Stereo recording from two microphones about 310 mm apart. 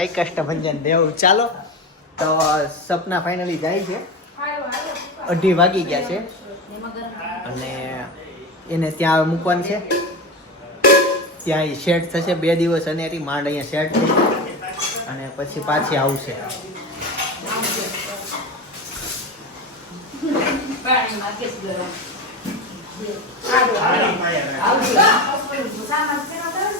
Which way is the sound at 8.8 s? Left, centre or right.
Centre.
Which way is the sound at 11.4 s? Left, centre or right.
Centre.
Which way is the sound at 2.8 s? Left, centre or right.
Centre.